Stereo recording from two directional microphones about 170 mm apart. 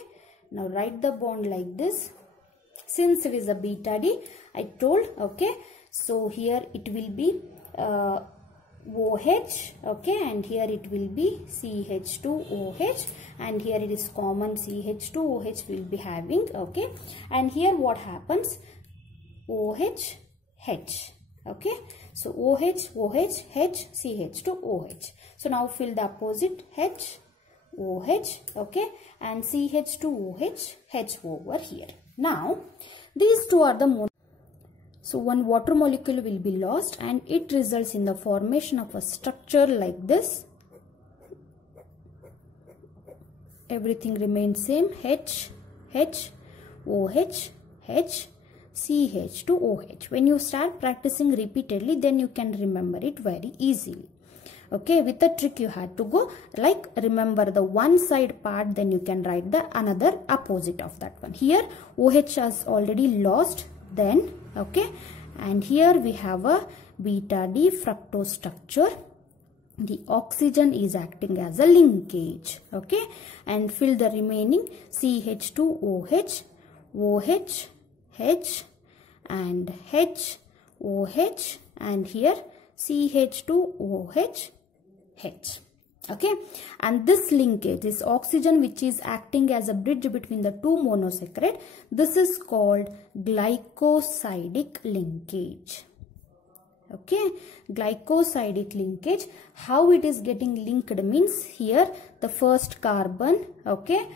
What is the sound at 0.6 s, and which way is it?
A woman's voice, 40° left (ahead or behind).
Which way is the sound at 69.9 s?
45° left (ahead or behind).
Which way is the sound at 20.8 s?
35° left (ahead or behind).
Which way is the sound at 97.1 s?
40° left (ahead or behind).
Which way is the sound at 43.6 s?
40° left (ahead or behind).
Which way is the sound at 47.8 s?
40° left (ahead or behind).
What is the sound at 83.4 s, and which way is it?
A woman's voice, 40° left (ahead or behind).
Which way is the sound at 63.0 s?
45° left (ahead or behind).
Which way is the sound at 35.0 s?
30° left (ahead or behind).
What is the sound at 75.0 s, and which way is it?
A woman's voice, 40° left (ahead or behind).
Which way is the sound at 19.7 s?
40° left (ahead or behind).